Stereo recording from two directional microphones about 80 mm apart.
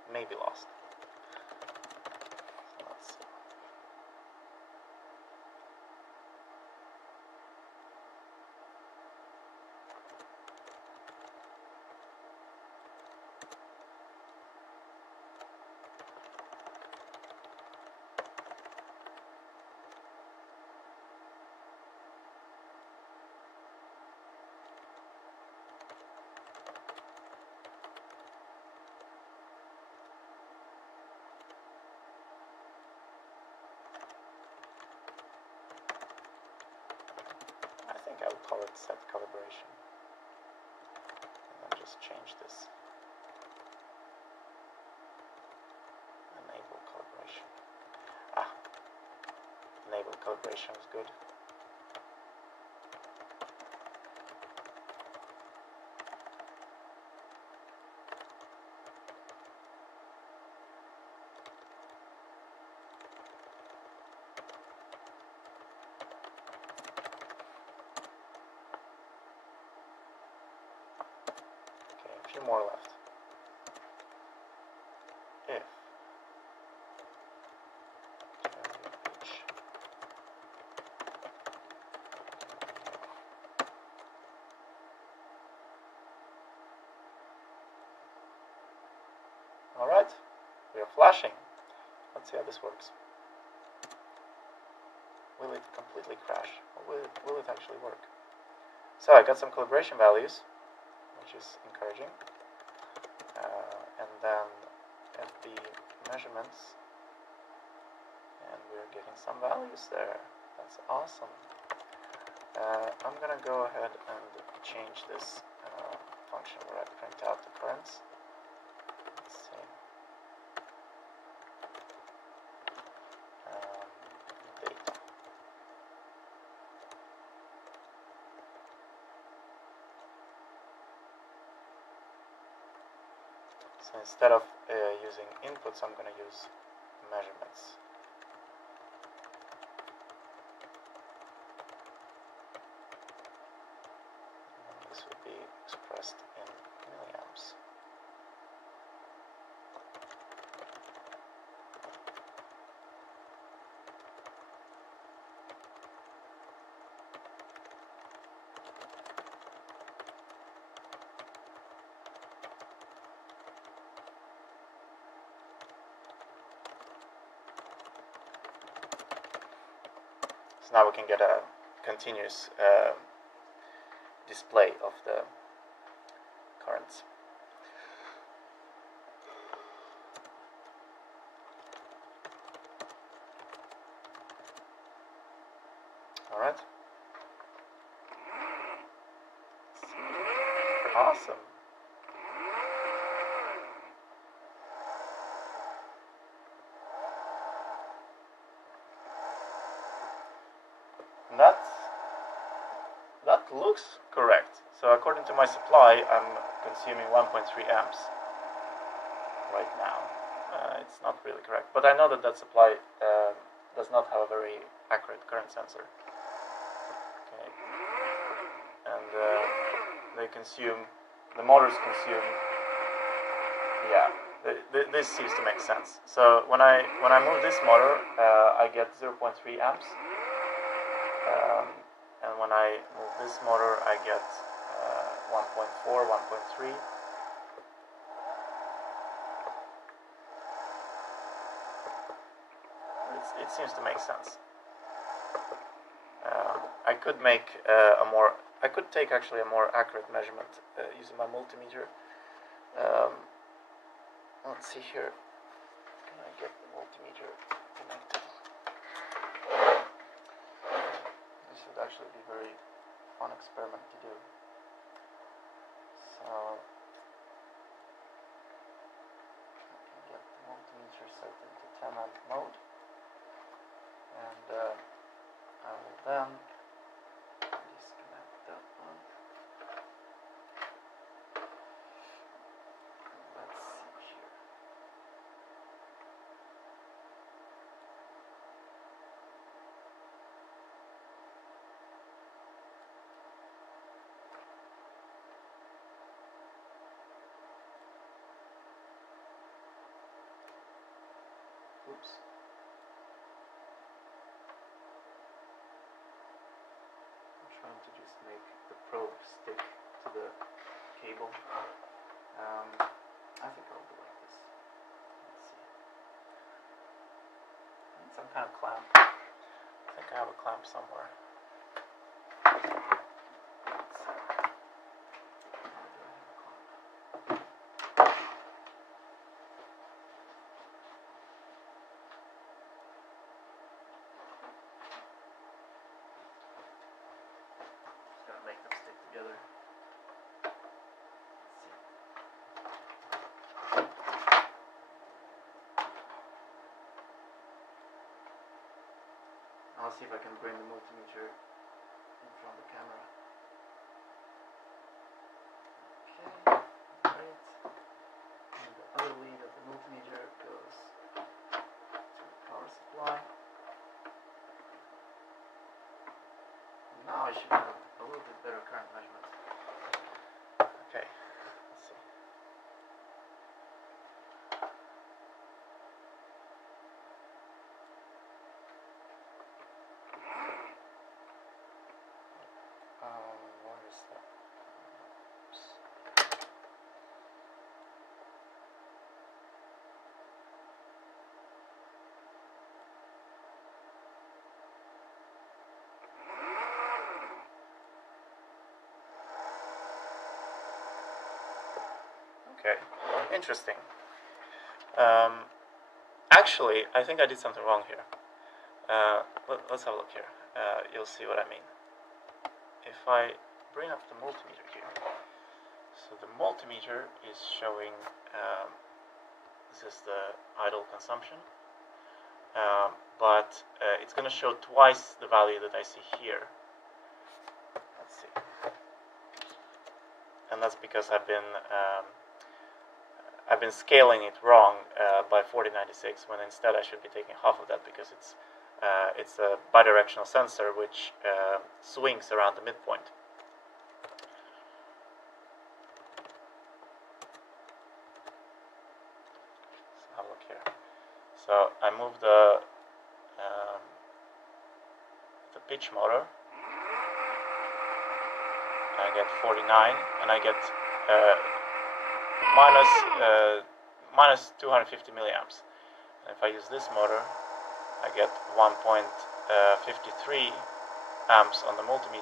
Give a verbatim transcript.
maybe lost. So let's see. I would call it set calibration, and then just change this, enable calibration. Ah, enable calibration is good. A few more left. If H all right, we are flashing. Let's see how this works. Will it completely crash, or will it, will it actually work? So I got some calibration values, which is encouraging. Uh, and then at the measurements, and we're getting some values there. That's awesome. Uh, I'm gonna go ahead and change this uh, function where I print out the currents. Let's see. Um, data. So instead of uh, using inputs, I'm going to use measurements. And this would be expressed in milliamps. Now we can get a continuous uh, display of the currents. All right. Awesome. That, that looks correct. So according to my supply, I'm consuming one point three amps right now. Uh, it's not really correct, but I know that that supply uh, does not have a very accurate current sensor. Okay. And uh, they consume, the motors consume, yeah, th th this seems to make sense. So when I, when I move this motor, uh, I get zero point three amps. Um, and when I move this motor, I get uh, one point four, one point three. It's, it seems to make sense. Uh, I could make uh, a more, I could take actually a more accurate measurement uh, using my multimeter. Um, Let's see here. Can I get the multimeter connected? This would actually be a very fun experiment to do. So I can get the multimeter set into ten amp mode, and uh, I will then disconnect that one. Let's see here. Oops. I'm trying to just make the probe stick to the cable. Um, I think I'll do like this. Let's see. I need some kind of clamp. I think I have a clamp somewhere. Make them stick together. I'll see if I can bring the multimeter in front of the camera. Okay, great. And the other lead of the multimeter goes to the power supply. And now I should have a little bit better current measurement. Okay, let's see. Um, what is that? Oops. Okay, interesting. Um, actually, I think I did something wrong here. Uh, let, let's have a look here. Uh, you'll see what I mean. If I bring up the multimeter here, so the multimeter is showing, um, this is the idle consumption, um, but uh, it's going to show twice the value that I see here. Let's see. And that's because I've been um, I've been scaling it wrong uh, by forty ninety-six, when instead I should be taking half of that, because it's uh, it's a bidirectional sensor which uh, swings around the midpoint. So have a look here. So I move the um, the pitch motor. I get forty-nine, and I get uh, minus uh, minus two hundred fifty milliamps. And if I use this motor, I get one point five three amps on the multimeter.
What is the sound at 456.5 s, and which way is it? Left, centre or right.
Vehicle, right.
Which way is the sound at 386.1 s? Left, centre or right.
Right.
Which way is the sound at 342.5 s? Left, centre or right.
Right.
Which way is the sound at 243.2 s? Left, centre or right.
Centre.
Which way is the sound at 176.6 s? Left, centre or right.
Centre.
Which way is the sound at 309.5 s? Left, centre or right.
Right.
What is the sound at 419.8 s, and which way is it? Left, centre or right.
Speech, centre.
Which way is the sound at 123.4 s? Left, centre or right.
Centre.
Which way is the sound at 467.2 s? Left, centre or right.
Right.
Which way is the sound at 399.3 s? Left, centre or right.
Right.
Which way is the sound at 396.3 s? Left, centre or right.
Right.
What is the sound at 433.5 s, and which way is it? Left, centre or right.
Speech, centre.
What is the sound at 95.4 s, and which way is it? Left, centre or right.
Speech, centre.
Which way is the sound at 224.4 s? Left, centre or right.
Centre.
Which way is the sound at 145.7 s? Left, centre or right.
Centre.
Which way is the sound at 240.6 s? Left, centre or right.
Right.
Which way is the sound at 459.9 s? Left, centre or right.
Right.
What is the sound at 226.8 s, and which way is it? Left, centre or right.
Speech, right.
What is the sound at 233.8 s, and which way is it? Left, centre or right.
Speech, right.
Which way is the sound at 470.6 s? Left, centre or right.
Right.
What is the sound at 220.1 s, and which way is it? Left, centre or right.
Speech, centre.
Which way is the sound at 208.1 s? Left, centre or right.
Right.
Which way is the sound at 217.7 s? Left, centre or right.
Right.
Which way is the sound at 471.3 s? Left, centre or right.
Centre.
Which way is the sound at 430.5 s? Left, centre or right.
Centre.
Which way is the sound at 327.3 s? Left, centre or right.
Right.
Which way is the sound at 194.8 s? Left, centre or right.
Right.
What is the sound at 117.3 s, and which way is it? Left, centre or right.
Speech, centre.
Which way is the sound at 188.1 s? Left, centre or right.
Right.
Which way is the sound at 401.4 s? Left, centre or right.
Right.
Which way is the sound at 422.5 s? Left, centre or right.
Centre.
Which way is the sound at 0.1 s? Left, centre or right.
Centre.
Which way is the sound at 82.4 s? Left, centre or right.
Centre.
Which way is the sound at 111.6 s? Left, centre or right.
Centre.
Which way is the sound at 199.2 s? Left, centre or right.
Right.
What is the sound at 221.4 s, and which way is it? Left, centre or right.
Speech, right.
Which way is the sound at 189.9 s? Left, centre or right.
Right.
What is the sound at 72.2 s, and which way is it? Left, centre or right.
Speech, centre.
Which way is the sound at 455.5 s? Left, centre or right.
Centre.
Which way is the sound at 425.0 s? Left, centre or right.
Centre.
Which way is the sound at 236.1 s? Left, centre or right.
Right.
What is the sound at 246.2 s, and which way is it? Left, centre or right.
Speech, centre.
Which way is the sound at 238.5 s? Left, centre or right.
Right.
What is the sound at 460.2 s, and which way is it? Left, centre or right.
Speech, centre.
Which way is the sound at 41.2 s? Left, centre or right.
Centre.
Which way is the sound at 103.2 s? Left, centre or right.
Centre.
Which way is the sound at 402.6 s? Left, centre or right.
Centre.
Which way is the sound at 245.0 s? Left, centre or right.
Right.